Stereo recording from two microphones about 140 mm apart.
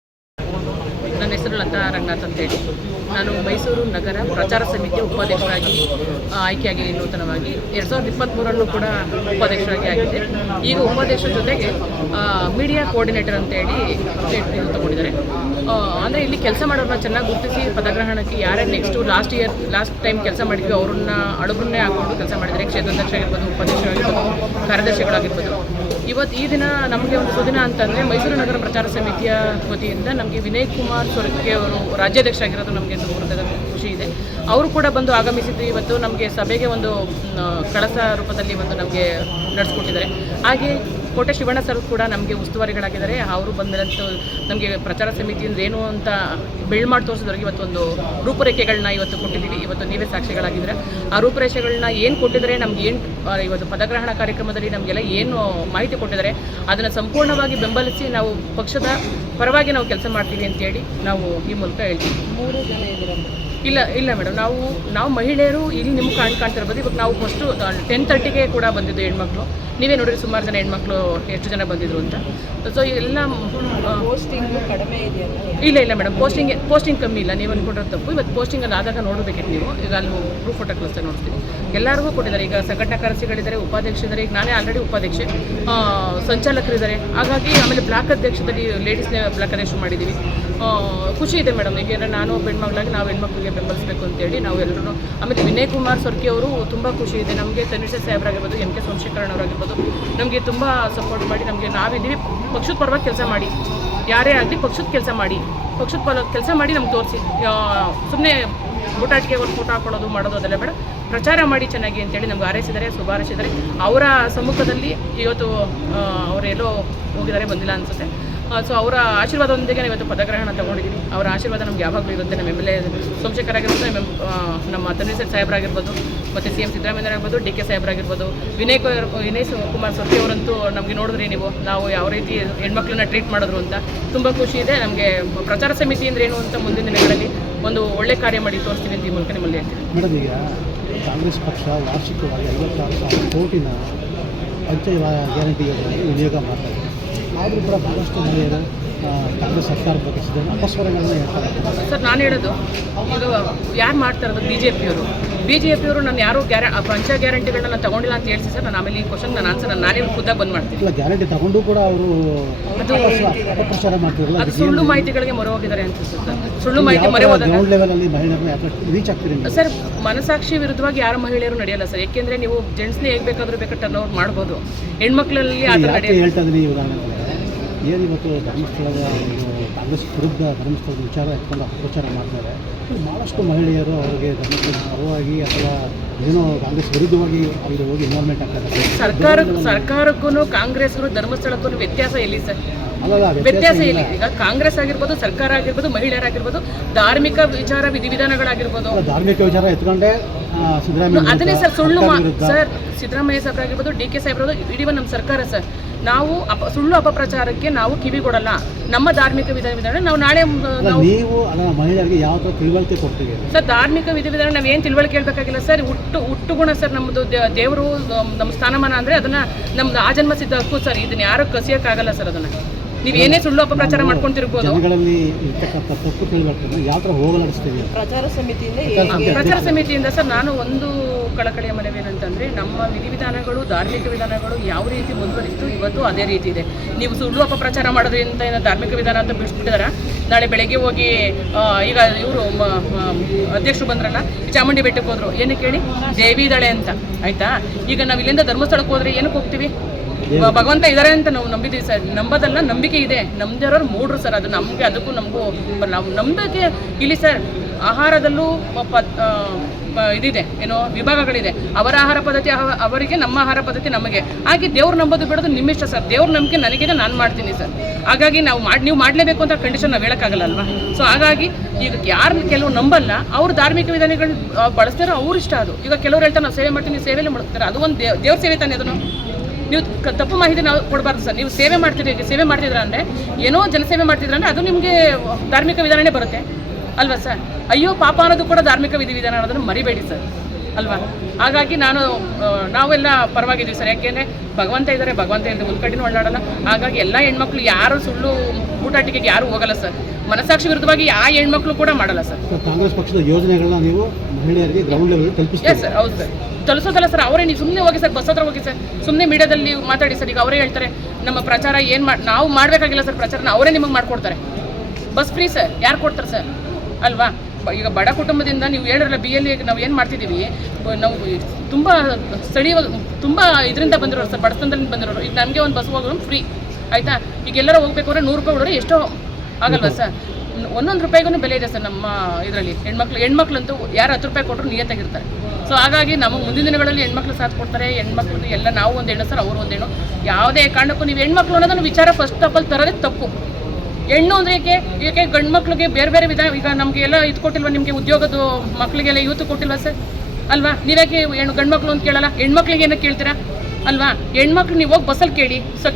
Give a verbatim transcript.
ನನ್ನ ಹೆಸರು ಲತಾ ರಂಗನಾಥ್ ಅಂತೇಳಿ. ನಾನು ಮೈಸೂರು ನಗರ ಪ್ರಚಾರ ಸಮಿತಿಯ ಉಪಾಧ್ಯಕ್ಷರಾಗಿ ಆಯ್ಕೆಯಾಗಿ ನೂತನವಾಗಿ ಎರಡು ಸಾವಿರದ ಇಪ್ಪತ್ತ್ಮೂರರಲ್ಲೂ ಕೂಡ ಉಪಾಧ್ಯಕ್ಷರಾಗಿ ಆಗಿದೆ. ಈಗ ಉಪಾಧ್ಯಕ್ಷರ ಜೊತೆಗೆ ಮೀಡಿಯಾ ಕೋಆರ್ಡಿನೇಟರ್ ಅಂತೇಳಿ ತಗೊಂಡಿದ್ದಾರೆ. ಅಂದರೆ ಇಲ್ಲಿ ಕೆಲಸ ಮಾಡೋರನ್ನ ಚೆನ್ನಾಗಿ ಗುರುತಿಸಿ ಪದಗ್ರಹಣಕ್ಕೆ ಯಾರ್ಯಾರು next last year last time ಕೆಲಸ ಮಾಡಿದ್ವಿ ಅವ್ರನ್ನ ಅಡುಗನ್ನೇ ಹಾಕ್ಕೊಂಡು ಕೆಲಸ ಮಾಡಿದ್ದಾರೆ. ಕ್ಷೇತ್ರಾಧ್ಯಕ್ಷ ಆಗಿರ್ಬೋದು, ಉಪಾಧ್ಯಕ್ಷರಾಗಿರ್ಬೋದು, ಕಾರ್ಯದರ್ಶಿಗಳಾಗಿರ್ಬೋದು. ಇವತ್ತು ಈ ದಿನ ನಮಗೆ ಒಂದು ಸುದಿನ ಅಂತಂದರೆ ಮೈಸೂರು ನಗರ ಪ್ರಚಾರ ಸಮಿತಿಯ ವತಿಯಿಂದ ನಮಗೆ ವಿನಯ್ ಕುಮಾರ್ ಸೊರಕೆ ಅವರು ರಾಜ್ಯಾಧ್ಯಕ್ಷ ಆಗಿರೋದು ನಮಗೆ ತುಂಬ ಖುಷಿ ಇದೆ. ಅವರು ಕೂಡ ಬಂದು ಆಗಮಿಸಿದ್ದು ಇವತ್ತು ನಮಗೆ ಸಭೆಗೆ ಒಂದು ಕಳಸ ರೂಪದಲ್ಲಿ ಒಂದು ನಮಗೆ ನಡೆಸ್ಕೊಟ್ಟಿದ್ದಾರೆ. ಹಾಗೆ ಕೋಟೆ ಶಿವಣ್ಣ ಸರ್ ಕೂಡ ನಮಗೆ ಉಸ್ತುವಾರಿಗಳಾಗಿದ್ದಾರೆ. ಅವರು ಬಂದಂತೂ ನಮಗೆ ಪ್ರಚಾರ ಸಮಿತಿಯಿಂದ ಏನು ಅಂತ ಬೆಳ್ ಮಾಡಿ ತೋರಿಸಿದವ್ರಿಗೆ ಇವತ್ತೊಂದು ರೂಪುರೇಖೆಗಳನ್ನ ಇವತ್ತು ಕೊಟ್ಟಿದ್ದೀವಿ. ಇವತ್ತು ನೀವೇ ಸಾಕ್ಷಿಗಳಾಗಿದ್ದಾರೆ. ಆ ರೂಪುರೇಷೆಗಳನ್ನ ಏನು ಕೊಟ್ಟಿದ್ದಾರೆ, ನಮ್ಗೆ ಏನು ಇವತ್ತು ಪದಗ್ರಹಣ ಕಾರ್ಯಕ್ರಮದಲ್ಲಿ ನಮಗೆಲ್ಲ ಏನು ಮಾಹಿತಿ ಕೊಟ್ಟಿದ್ದಾರೆ ಅದನ್ನು ಸಂಪೂರ್ಣವಾಗಿ ಬೆಂಬಲಿಸಿ ನಾವು ಪಕ್ಷದ ಪರವಾಗಿ ನಾವು ಕೆಲಸ ಮಾಡ್ತೀವಿ ಅಂತೇಳಿ ನಾವು ಈ ಮೂಲಕ ಹೇಳ್ತೀವಿ. ಮೂರು ಜನ ಇದ್ದೀರ? ಇಲ್ಲ ಇಲ್ಲ ಮೇಡಮ್, ನಾವು ನಾವು ಮಹಿಳೆಯರು ಇಲ್ಲಿ ನಿಮ್ಗೆ ಕಾಣ್ ಕಾಣ್ತಿರ್ಬೋದು. ಇವಾಗ ನಾವು ಫಸ್ಟು ಟೆನ್ ತರ್ಟಿಗೆ ಕೂಡ ಬಂದಿದ್ದು ಹೆಣ್ಮಕ್ಳು. ನೀವೇ ನೋಡಿರಿ ಸುಮಾರು ಜನ ಹೆಣ್ಮಕ್ಳು ಎಷ್ಟು ಜನ ಬಂದಿದ್ರು ಅಂತ. ಸೊ ಎಲ್ಲ ಪೋಸ್ಟಿಂಗ್ ಕಡಿಮೆ ಇದೆಯಲ್ಲ? ಇಲ್ಲ ಇಲ್ಲ ಮೇಡಮ್, ಪೋಸ್ಟಿಂಗ್ ಪೋಸ್ಟಿಂಗ್ ಕಮ್ಮಿ ಇಲ್ಲ. ನೀವು ಅಂದ್ಕೊಂಡ್ರೆ ತಪ್ಪು. ಇವತ್ತು ಪೋಸ್ಟಿಂಗಲ್ಲಿ ಆದಾಗ ನೋಡಬೇಕಿತ್ತು ನೀವು. ಈಗ ಅಲ್ಲಿ ಗ್ರೂಪ್ ಫೋಟೋ ಕಳಿಸ್ತಾ ನೋಡ್ತೀವಿ. ಎಲ್ಲರಿಗೂ ಕೊಟ್ಟಿದ್ದಾರೆ. ಈಗ ಸಂಘಟನಾ ಕಾರ್ಯದರ್ಶಿಗಳಿದ್ದಾರೆ, ಉಪಾಧ್ಯಕ್ಷರಿದ್ದಾರೆ. ಈಗ ನಾನೇ ಆಲ್ರೆಡಿ ಉಪಾಧ್ಯಕ್ಷೆ, ಸಂಚಾಲಕರಿದ್ದಾರೆ. ಹಾಗಾಗಿ ಆಮೇಲೆ ಬ್ಲಾಕ್ ಅಧ್ಯಕ್ಷದಲ್ಲಿ ಲೇಡೀಸ್ನೇ ಬ್ಲಾಕ್ ಅಧ್ಯಕ್ಷ ಮಾಡಿದ್ದೀವಿ. ಖುಷಿ ಇದೆ ಮೇಡಮ್. ಏಕೆಂದರೆ ನಾನು ಹೆಣ್ಮಕ್ಳಾಗಿ ನಾವು ಹೆಣ್ಮಕ್ಳಿಗೆ ಬೆಂಬಲಿಸಬೇಕು ಅಂತೇಳಿ ನಾವು ಎಲ್ಲರೂ. ಆಮೇಲೆ ವಿನಯ್ ಕುಮಾರ್ ಸೊರಕೆ ಅವರು ತುಂಬ ಖುಷಿ ಇದೆ ನಮಗೆ. ತನಿಷಾ ಸಾಹೇಬ್ರಾಗಿರ್ಬೋದು, ಎಂ ಕೆ ಸೋಮಶೇಖರನ್ ಅವರಾಗಿರ್ಬೋದು, ನಮಗೆ ತುಂಬ ಸಪೋರ್ಟ್ ಮಾಡಿ ನಮಗೆ ನಾವಿದ್ದೀವಿ ಪಕ್ಷದ ಪರವಾಗಿ ಕೆಲಸ ಮಾಡಿ, ಯಾರೇ ಆಗಲಿ ಪಕ್ಷದ ಕೆಲಸ ಮಾಡಿ, ಪಕ್ಷದ ಪರ ಕೆಲಸ ಮಾಡಿ ನಮ್ಗೆ ತೋರಿಸಿ. ಸುಮ್ಮನೆ ಬೂಟಾಟಿಗೆ ಒಂದು ಫೋಟೋ ಹಾಕೊಳ್ಳೋದು ಮಾಡೋದು ಅದೆಲ್ಲ ಬೇಡ, ಪ್ರಚಾರ ಮಾಡಿ ಚೆನ್ನಾಗಿ ಅಂತೇಳಿ ನಮ್ಗೆ ಹಾರೈಸಿದ್ದಾರೆ, ಶುಭಾರೈಸಿದ್ದಾರೆ. ಅವರ ಸಮ್ಮುಖದಲ್ಲಿ ಇವತ್ತು ಅವರೆಲ್ಲೋ ಹೋಗಿದ್ದಾರೆ, ಬಂದಿಲ್ಲ ಅನಿಸುತ್ತೆ. ಸೊ ಅವರ ಆಶೀರ್ವಾದದೊಂದಿಗೆ ಇವತ್ತು ಪದಗ್ರಹಣ ತಗೊಂಡಿದ್ದೀವಿ. ಅವರ ಆಶೀರ್ವಾದ ನಮ್ಗೆ ಯಾವಾಗಲೂ ಇರುತ್ತೆ. ನಮ್ಮ ಎಮ್ ಎಲ್ ಎ ಸೋಮಶೇಖರ್ ಆಗಿರ್ಬೋದು, ನಮ್ಮ ತನಿಷಾ ಸಾಹೇಬ್ರಾಗಿರ್ಬೋದು, ಮತ್ತು ಸಿ ಎಂ ಸಿದ್ದರಾಮಯ್ಯ ಆಗಿರ್ಬೋದು, ಡಿ ಕೆ ಸಾಹೇಬ್ರಾಗಿರ್ಬೋದು, ವಿನಯ್ ವಿನಯ್ ಕುಮಾರ್ ಸೊರಕೆ ಅವರಂತೂ ನಮಗೆ ನೋಡಿದ್ರಿ ನೀವು ನಾವು ಯಾವ ರೀತಿ ಹೆಣ್ಮಕ್ಳನ್ನ ಟ್ರೀಟ್ ಮಾಡಿದ್ರು ಅಂತ ತುಂಬ ಖುಷಿ ಇದೆ ನಮಗೆ. ಪ್ರಚಾರ ಸಮಿತಿ ಅಂದರೆ ಏನು ಅಂತ ಮುಂದಿನ ದಿನಗಳಲ್ಲಿ ಒಂದು ಒಳ್ಳೆ ಕಾರ್ಯ ಮಾಡಿ ತೋರಿಸ್ತೀವಿ ಅಂತ ಈ ಮೂಲಕ ನಿಮ್ಮಲ್ಲಿ ಹೇಳ್ತೀವಿ. ಮೇಡಮ್, ಈಗ ಕಾಂಗ್ರೆಸ್ ಪಕ್ಷ ವಾರ್ಷಿಕವಾಗಿ ಐವತ್ತಾರು ಸಾವಿರ ಕೋಟಿನ ಪಂಚಾಯತ್ ಗ್ಯಾರಂಟಿಗಳನ್ನು ವಿನಿಯೋಗ ಮಾಡ್ತಾರೆ. ಆದರೂ ಕೂಡ ಬಹಳಷ್ಟು ಮಹಿಳೆಯರು ಕಾಂಗ್ರೆಸ್ ಸರ್ಕಾರ ಬಗ್ಗೆ ಅಪಸ್ವರಗಳನ್ನ ಹೇಳ್ತಾರೆ. ಸರ್, ನಾನು ಹೇಳೋದು ಈಗ ಯಾರು ಮಾಡ್ತಾ ಇರೋದು ಬಿ ಜೆ ಪಿಯವರು ಬಿ ಜೆ ಪಿಯವರು ನಾನು ಯಾರು ಗ್ಯಾರ ಪಂಚಾಯತ್ ಗ್ಯಾರಂಟಿಗಳನ್ನ ನಾನು ತಗೊಂಡಿಲ್ಲ ಅಂತ ಹೇಳ್ಸಿ ಸರ್. ನಾನು ಆಮೇಲೆ ಈ ಕ್ವಶನ್ ನಾನು ಆನ್ಸರ್ ನಾನು ನಾನೇ ಖುದ್ದಾಗಿ ಬಂದ್ ಮಾಡ್ತೀನಿ. ಇಲ್ಲ, ಗ್ಯಾರಂಟಿ ತಗೊಂಡು ಕೂಡ ಅವರು ಅದು ಅಪಪ್ರಚಾರ ಮಾಡ್ತಿರಲ್ಲ, ಅದು ಸುಳ್ಳು ಮಾಹಿತಿಗಳಿಗೆ ಮೊರೆ ಹೋಗಿದ್ದಾರೆ ಅಂತ ಸರ್. ಸುಳ್ಳು ಮಾಹಿತಿ ಮೊರೆ ಹೋದಾಗ ಗ್ರೌಂಡ್ ಲೆವೆಲಲ್ಲಿ ಮಹಿಳೆಯರನ್ನ ರೀಚ್ ಆಗ್ತೀರಿ ಸರ್. ಮನಸಾಕ್ಷಿ ವಿರುದ್ಧವಾಗಿ ಯಾರು ಮಹಿಳೆಯರು ನಡೆಯಲ್ಲ ಸರ್. ಯಾಕೆಂದರೆ ನೀವು ಜೆಂಟ್ಸ್ನೇ ಹೇಗೆ ಬೇಕಾದರೂ ಬೇಕಾದ್ರೆ ಟರ್ನ್ ಓವರ್ ಮಾಡ್ಬೋದು, ಹೆಣ್ಮಕ್ಳಲ್ಲಿ ಆ ಥರ ನಡೆಯಲ್ಲ. ಹೇಳ್ತಾ ಇದ್ದೀನಿ ಉದಾಹರಣೆ ಏನು ಇವತ್ತು ಧರ್ಮಸ್ಥಳದ ಒಂದು ಕಾಂಗ್ರೆಸ್ ವಿರುದ್ಧ ಧರ್ಮಸ್ಥಳದ ವಿಚಾರ ಇಟ್ಕೊಂಡು ಅಪಪ್ರಚಾರ ಮಾಡ್ತಾರೆ. ಭಾಳಷ್ಟು ಮಹಿಳೆಯರು ಅವರಿಗೆ ಧರ್ಮದ ಪರವಾಗಿ ಅಥವಾ ಏನೋ ಕಾಂಗ್ರೆಸ್ ವಿರುದ್ಧವಾಗಿ ಅಲ್ಲಿ ಹೋಗಿ ಇನ್ವಾಲ್ವ್ಮೆಂಟ್ ಆಗ್ತಾರೆ. ಸರ್ಕಾರ ಸರ್ಕಾರಕ್ಕೂ ಕಾಂಗ್ರೆಸ್ಗೂ ಧರ್ಮಸ್ಥಳಕ್ಕೂ ವ್ಯತ್ಯಾಸ ಎಲ್ಲಿ ಸರ್? ವ್ಯತ್ಯಾಸ ಇಲ್ಲ. ಈಗ ಕಾಂಗ್ರೆಸ್ ಆಗಿರ್ಬೋದು, ಸರ್ಕಾರ ಆಗಿರ್ಬೋದು, ಮಹಿಳೆಯರಾಗಿರ್ಬೋದು, ಧಾರ್ಮಿಕ ವಿಚಾರ ವಿಧಿವಿಧಾನಗಳಾಗಿರ್ಬೋದು, ಧಾರ್ಮಿಕ ವಿಚಾರ ಎತ್ಕೊಂಡೆ ಅದನ್ನೇ ಸರ್ ಸುಳ್ಳು ಸರ್ ಸಿದ್ದರಾಮಯ್ಯ ಸಾಹೇಬ್ರು ಆಗಿರ್ಬೋದು, ಡಿ ಕೆ ಸಾಹೇಬ್ರು, ಇಡೀ ನಮ್ಮ ಸರ್ಕಾರ ಸರ್ ನಾವು ಅಪ ಸುಳ್ಳು ಅಪಪ್ರಚಾರಕ್ಕೆ ನಾವು ಕಿವಿ ಕೊಡಲ್ಲ. ನಮ್ಮ ಧಾರ್ಮಿಕ ವಿಧಿವಿಧಾನ ನಾವು ನಾಳೆ ನೀವು ಮಹಿಳೆಯರಿಗೆ ಯಾವ ಥರ ತಿಳುವಳಿಕೆ ಕೊಡ್ತೀವಿ ಸರ್? ಧಾರ್ಮಿಕ ವಿಧಿವಿಧಾನ ನಾವು ಏನು ತಿಳುವಳಿಕೆ ಹೇಳ್ಬೇಕಾಗಿಲ್ಲ ಸರ್. ಹುಟ್ಟು ಹುಟ್ಟು ಗುಣ ಸರ್. ನಮ್ಮದು ದೇವರು ನಮ್ಮ ಸ್ಥಾನಮಾನ ಅಂದರೆ ಅದನ್ನು ನಮ್ದು ಆ ಜನ್ಮ ಸಿದ್ಧ ಹಕ್ಕು ಸರ್. ಇದನ್ನ ಯಾರು ಕಸಿಯೋಕ್ಕಾಗಲ್ಲ ಸರ್. ಅದನ್ನು ನೀವು ಏನೇ ಸುಳ್ಳು ಅಪಪ್ರಚಾರ ಮಾಡ್ಕೊಂತಿರ್ಬೋದು. ಪ್ರಚಾರ ಸಮಿತಿಯಿಂದ ಪ್ರಚಾರ ಸಮಿತಿಯಿಂದ ಸರ್ ನಾನು ಒಂದು ಕಳಕಳಿಯ ಮನವಿ ಏನಂತಂದರೆ, ನಮ್ಮ ವಿಧಿವಿಧಾನಗಳು ಧಾರ್ಮಿಕ ವಿಧಾನಗಳು ಯಾವ ರೀತಿ ಮುಂದುವರಿತು ಇವತ್ತು ಅದೇ ರೀತಿ ಇದೆ. ನೀವು ಸುಳ್ಳು ಅಪಪ್ರಚಾರ ಮಾಡೋದ್ರಿಂದ ಏನೋ ಧಾರ್ಮಿಕ ವಿಧಾನ ಅಂತ ಬಿಡಿಸ್ಬಿಟ್ಟಿದಾರ. ನಾಳೆ ಬೆಳಗ್ಗೆ ಹೋಗಿ ಈಗ ಇವರು ಅಧ್ಯಕ್ಷರು ಬಂದ್ರಲ್ಲ, ಚಾಮುಂಡಿ ಬೆಟ್ಟಕ್ಕೆ ಹೋದ್ರು, ಏನಕ್ಕೆ ಹೇಳಿ ದೇವಿ ಇದ್ದಾಳೆ ಅಂತ, ಆಯಿತಾ? ಈಗ ನಾವು ಇಲ್ಲಿಂದ ಧರ್ಮಸ್ಥಳಕ್ಕೆ ಹೋದರೆ ಏನಕ್ಕೆ ಹೋಗ್ತೀವಿ? ಭಗವಂತ ಇದ್ದಾರೆ ಅಂತ ನಾವು ನಂಬಿದ್ದೀವಿ ಸರ್. ನಂಬೋದಲ್ಲ, ನಂಬಿಕೆ ಇದೆ. ನಮ್ದಿರೋರು ಮೂಡ್ರು ಸರ್. ಅದು ನಮಗೆ ಅದಕ್ಕೂ ನಮಗೂ ನಾವು ನಂಬಿಕೆ ಇಲ್ಲಿ ಸರ್. ಆಹಾರದಲ್ಲೂ ಪ ಇದಿದೆ, ಏನೋ ವಿಭಾಗಗಳಿದೆ. ಅವರ ಆಹಾರ ಪದ್ಧತಿ ಅವರಿಗೆ, ನಮ್ಮ ಆಹಾರ ಪದ್ಧತಿ ನಮಗೆ. ಹಾಗೆ ದೇವ್ರು ನಂಬೋದು ಬಿಡೋದು ನಿಮ್ಮ ಇಷ್ಟ ಸರ್. ದೇವ್ರ ನಂಬಿಕೆ ನನಗಿದೆ, ನಾನು ಮಾಡ್ತೀನಿ ಸರ್. ಹಾಗಾಗಿ ನಾವು ಮಾಡಿ ನೀವು ಮಾಡಲೇಬೇಕು ಅಂತ ಕಂಡೀಷನ್ ನಾವು ಹೇಳೋಕ್ಕಾಗಲ್ಲ ಅಲ್ವಾ? ಸೊ ಹಾಗಾಗಿ ಈಗ ಯಾರು ಕೆಲವು ನಂಬಲ್ಲ, ಅವ್ರು ಧಾರ್ಮಿಕ ವಿಧಾನಗಳು ಬಳಸ್ತಾರೋ ಅವ್ರ ಇಷ್ಟ ಅದು. ಈಗ ಕೆಲವ್ರು ಹೇಳ್ತಾರೆ ನಾವು ಸೇವೆ ಮಾಡ್ತೀನಿ, ಸೇವೆಯಲ್ಲೇ ಮಾಡ್ತಾರೆ. ಅದು ಒಂದು ದೇವ್ ದೇವ್ರ ಸೇವೆ ತಾನೆ. ಅದನ್ನು ನೀವು ತಪ್ಪು ಮಾಹಿತಿ ನಾವು ಕೊಡಬಾರ್ದು ಸರ್. ನೀವು ಸೇವೆ ಮಾಡ್ತಿದ್ದೀರಿ, ಸೇವೆ ಮಾಡ್ತಿದ್ರ ಅಂದರೆ ಏನೋ ಜನಸೇವೆ ಮಾಡ್ತಿದ್ರ ಅಂದರೆ ಅದು ನಿಮಗೆ ಧಾರ್ಮಿಕ ವಿಧಾನನೇ ಬರುತ್ತೆ ಅಲ್ವಾ ಸರ್? ಅಯ್ಯೋ ಪಾಪ ಅನ್ನೋದು ಕೂಡ ಧಾರ್ಮಿಕ ವಿಧಿವಿಧಾನ ಅನ್ನೋದನ್ನು ಮರಿಬೇಡಿ ಸರ್ ಅಲ್ವಾ? ಹಾಗಾಗಿ ನಾನು ನಾವೆಲ್ಲ ಪರವಾಗಿದ್ದೀವಿ ಸರ್. ಯಾಕೆಂದರೆ ಭಗವಂತ ಇದ್ದಾರೆ, ಭಗವಂತ ಇಲ್ಲದೆ ಒಂದು ಕಡೆನೂ ಒಳ್ಳಾಡಲ್ಲ. ಹಾಗಾಗಿ ಎಲ್ಲ ಹೆಣ್ಮಕ್ಳು ಯಾರು ಸುಳ್ಳು ಊಟಾಟಿಕೆಗೆ ಯಾರು ಹೋಗಲ್ಲ ಸರ್. ಮನಸ್ಸಾಕ್ಷಿ ವಿರುದ್ಧವಾಗಿ ಯಾವ ಹೆಣ್ಮಕ್ಳು ಕೂಡ ಮಾಡಲ್ಲ ಸರ್. ಕಾಂಗ್ರೆಸ್ ಪಕ್ಷದ ಯೋಜನೆಗಳನ್ನ ನೀವು ಮಹಿಳೆಯರಿಗೆ ಗ್ರೌಂಡ್ ಲೆವೆಲ್ ತಲುಪಿಸ್ತೀವಿ ಸರ್. ಹೌದು ಸರ್, ತಲುಪಿಸೋದಲ್ಲ ಸರ್. ಅವರೇ ನೀವು ಸುಮ್ಮನೆ ಹೋಗಿ ಸರ್, ಬಸ್ ಹತ್ರ ಹೋಗಿ ಸರ್, ಸುಮ್ಮನೆ ಮೀಡಿಯಾದಲ್ಲಿ ಮಾತಾಡಿ ಸರ್. ಈಗ ಅವರೇ ಹೇಳ್ತಾರೆ ನಮ್ಮ ಪ್ರಚಾರ ಏನು ಮಾಡಿ ನಾವು ಮಾಡಬೇಕಾಗಿಲ್ಲ ಸರ್. ಪ್ರಚಾರನ ಅವರೇ ನಿಮಗೆ ಮಾಡಿಕೊಡ್ತಾರೆ. ಬಸ್ ಫ್ರೀ ಸರ್, ಯಾರು ಕೊಡ್ತಾರೆ ಸರ್ ಅಲ್ವಾ? ಈಗ ಬಡ ಕುಟುಂಬದಿಂದ ನೀವು ಹೇಳಿರಲ್ಲ, ಬಿ ಎಲ್ ನಾವು ಏನು ಮಾಡ್ತಿದ್ದೀವಿ, ನಾವು ತುಂಬ ಸ್ಥಳೀಯ ತುಂಬ ಇದರಿಂದ ಬಂದಿರೋರು ಸರ್, ಬಡತನದಲ್ಲಿ ಬಂದಿರೋರು. ಈಗ ನಮಗೆ ಒಂದು ಬಸ್ ಹೋಗೋದು ಫ್ರೀ ಆಯಿತಾ? ಈಗ ಎಲ್ಲರೂ ಹೋಗ್ಬೇಕು ಅಂದರೆ ನೂರು ರೂಪಾಯಿ ಹೊಡೋರು ಎಷ್ಟೋ ಆಗಲ್ವಾ ಸರ್? ಒಂದೊಂದು ರೂಪಾಯಿಗೂ ಬೆಲೆ ಇದೆ ಸರ್ ನಮ್ಮ ಇದರಲ್ಲಿ. ಹೆಣ್ಮಕ್ಳು ಹೆಣ್ಮಕ್ಳಂತೂ ಯಾರು ಹತ್ತು ರೂಪಾಯಿ ಕೊಟ್ಟರು ನಿಯತ್ತಾಗಿರ್ತಾರೆ. ಸೊ ಹಾಗಾಗಿ ನಮಗೆ ಮುಂದಿನ ದಿನಗಳಲ್ಲಿ ಹೆಣ್ಮಕ್ಳು ಸಾಥ್ ಕೊಡ್ತಾರೆ. ಹೆಣ್ಮಕ್ಳು ಎಲ್ಲ ನಾವು ಒಂದು ಹೆಣ್ಣು ಸರ್, ಅವರು ಒಂದು ಹೆಣ್ಣು. ಯಾವುದೇ ಕಾರಣಕ್ಕೂ ನೀವು ಹೆಣ್ಮಕ್ಳು ಅನ್ನೋದನ್ನು ವಿಚಾರ ಫಸ್ಟ್ ಆಫ್ ಆಲ್ ತರೋದೇ ತಪ್ಪು. ಹೆಣ್ಣು ಅಂದರೆ ಏಕೆ ಏಕೆ ಗಂಡು ಮಕ್ಳಿಗೆ ಬೇರೆ ಬೇರೆ ವಿಧಾನ. ಈಗ ನಮಗೆಲ್ಲ ಇದು ಕೊಟ್ಟಿಲ್ವ, ನಿಮಗೆ ಉದ್ಯೋಗದ ಮಕ್ಕಳಿಗೆಲ್ಲ ಇವತ್ತು ಕೊಟ್ಟಿಲ್ವ ಸರ್ ಅಲ್ವಾ? ನೀವ್ಯಾಕೆ ಹೆಣ್ಣು ಗಂಡು ಮಕ್ಳು ಅಂತ ಕೇಳಲ್ಲ? ಹೆಣ್ಮಕ್ಳಿಗೆ ಏನಕ್ಕೆ ಕೇಳ್ತೀರಾ ಅಲ್ವಾ? ಹೆಣ್ಮಕ್ಳು ನೀವು ಹೋಗಿ ಬಸ್ಸಲ್ಲಿ ಕೇಳಿ. ಸೊ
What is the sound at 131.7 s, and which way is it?
Speech, 10° left (ahead or behind).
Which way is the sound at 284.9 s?
10° left (ahead or behind).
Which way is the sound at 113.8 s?
5° left (ahead or behind).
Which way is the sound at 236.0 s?
5° left (ahead or behind).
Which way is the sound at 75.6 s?
5° left (ahead or behind).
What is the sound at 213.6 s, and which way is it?
Speech, 5° left (ahead or behind).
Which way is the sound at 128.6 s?
5° left (ahead or behind).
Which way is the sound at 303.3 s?
90° right.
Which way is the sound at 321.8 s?
5° left (ahead or behind).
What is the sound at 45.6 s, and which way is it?
Speech, 5° left (ahead or behind).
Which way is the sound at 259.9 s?
5° left (ahead or behind).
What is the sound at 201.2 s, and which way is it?
Speech, 5° left (ahead or behind).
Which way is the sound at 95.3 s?
5° left (ahead or behind).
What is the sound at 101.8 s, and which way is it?
Speech, 10° left (ahead or behind).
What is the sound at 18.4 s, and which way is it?
Speech, 5° left (ahead or behind).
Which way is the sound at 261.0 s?
5° left (ahead or behind).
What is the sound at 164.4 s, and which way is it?
Speech, 5° left (ahead or behind).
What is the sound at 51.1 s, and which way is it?
Speech, 5° left (ahead or behind).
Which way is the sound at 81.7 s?
10° left (ahead or behind).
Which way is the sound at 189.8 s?
10° left (ahead or behind).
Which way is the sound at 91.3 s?
10° left (ahead or behind).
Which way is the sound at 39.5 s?
5° left (ahead or behind).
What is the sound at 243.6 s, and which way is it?
Speech, 5° left (ahead or behind).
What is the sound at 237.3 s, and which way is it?
Speech, 10° left (ahead or behind).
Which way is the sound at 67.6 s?
5° left (ahead or behind).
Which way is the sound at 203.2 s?
5° left (ahead or behind).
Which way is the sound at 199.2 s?
90° right.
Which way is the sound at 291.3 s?
5° left (ahead or behind).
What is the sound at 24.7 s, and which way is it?
Speech, 5° left (ahead or behind).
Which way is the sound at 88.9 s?
5° left (ahead or behind).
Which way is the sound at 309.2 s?
5° left (ahead or behind).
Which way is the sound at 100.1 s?
5° left (ahead or behind).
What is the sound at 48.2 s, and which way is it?
Speech, 5° left (ahead or behind).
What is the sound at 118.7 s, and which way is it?
Speech, 5° left (ahead or behind).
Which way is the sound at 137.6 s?
10° left (ahead or behind).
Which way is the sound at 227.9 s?
55° left (ahead or behind).